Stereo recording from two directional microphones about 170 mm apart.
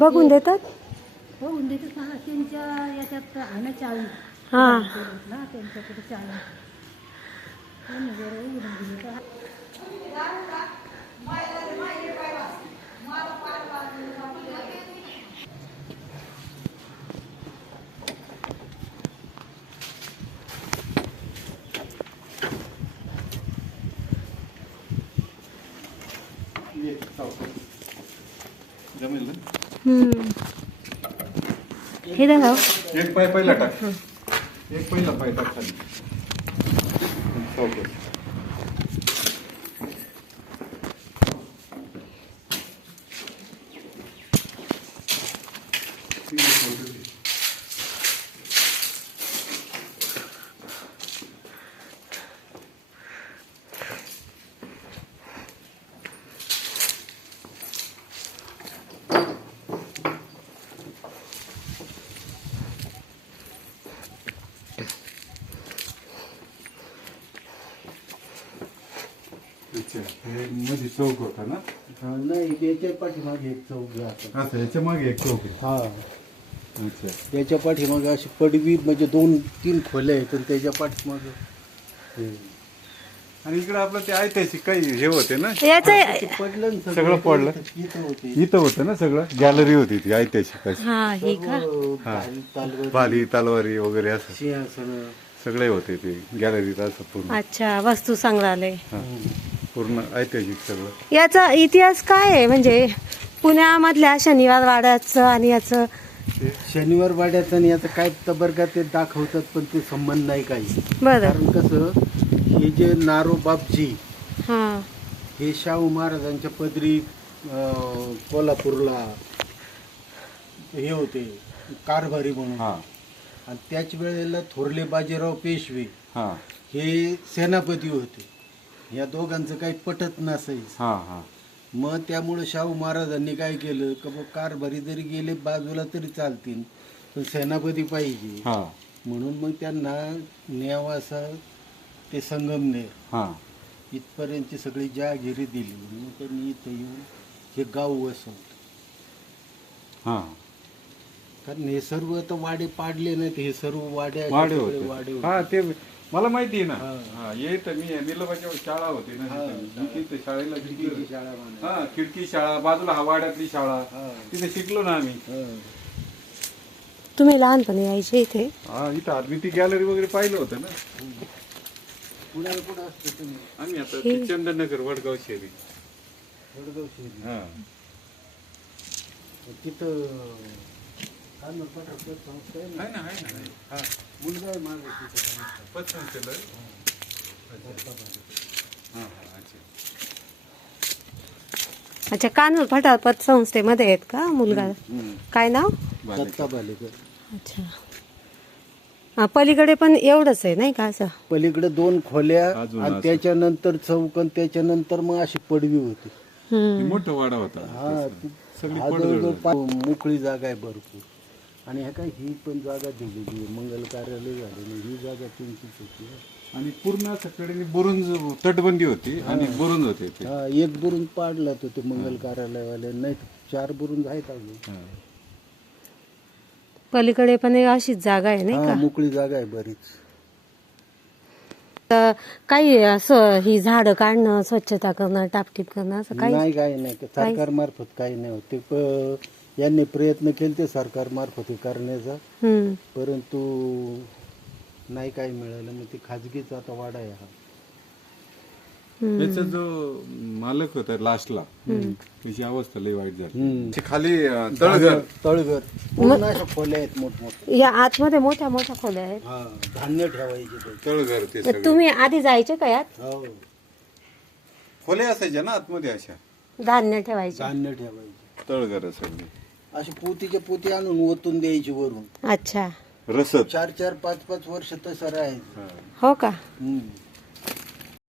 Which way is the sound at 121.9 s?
10° left (ahead or behind).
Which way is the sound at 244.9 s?
5° left (ahead or behind).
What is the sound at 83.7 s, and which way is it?
Speech, 10° left (ahead or behind).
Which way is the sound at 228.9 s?
20° left (ahead or behind).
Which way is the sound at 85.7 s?
Centre (ahead or behind).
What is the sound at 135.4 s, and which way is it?
Speech, 10° left (ahead or behind).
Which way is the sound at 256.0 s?
20° left (ahead or behind).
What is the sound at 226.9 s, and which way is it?
Speech, 5° right (ahead or behind).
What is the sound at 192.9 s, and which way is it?
Speech, 15° left (ahead or behind).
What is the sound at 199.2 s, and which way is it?
Speech, 15° left (ahead or behind).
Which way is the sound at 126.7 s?
Centre (ahead or behind).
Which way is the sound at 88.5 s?
15° left (ahead or behind).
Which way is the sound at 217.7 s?
20° left (ahead or behind).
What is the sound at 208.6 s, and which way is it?
Speech, 30° left (ahead or behind).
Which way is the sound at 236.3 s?
20° left (ahead or behind).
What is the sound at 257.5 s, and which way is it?
Speech, 20° left (ahead or behind).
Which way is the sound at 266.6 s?
Centre (ahead or behind).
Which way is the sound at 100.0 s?
5° left (ahead or behind).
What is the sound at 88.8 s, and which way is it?
Speech, centre (ahead or behind).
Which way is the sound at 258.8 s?
Centre (ahead or behind).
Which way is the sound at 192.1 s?
5° left (ahead or behind).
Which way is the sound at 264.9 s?
20° right (ahead or behind).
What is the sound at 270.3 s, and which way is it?
Speech, 45° left (ahead or behind).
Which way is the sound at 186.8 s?
65° right (ahead or behind).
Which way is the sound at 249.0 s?
20° left (ahead or behind).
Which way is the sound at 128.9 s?
15° right (ahead or behind).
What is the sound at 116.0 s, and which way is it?
Speech, 10° right (ahead or behind).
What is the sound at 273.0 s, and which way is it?
A man's voice, 25° left (ahead or behind).